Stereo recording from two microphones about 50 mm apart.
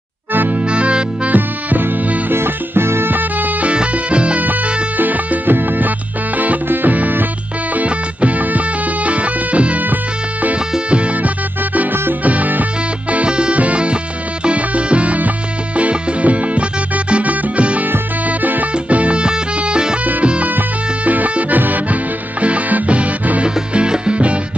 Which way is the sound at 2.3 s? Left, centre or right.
Right.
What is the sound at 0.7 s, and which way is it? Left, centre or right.
Saxophone, right.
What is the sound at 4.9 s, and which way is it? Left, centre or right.
Music, right.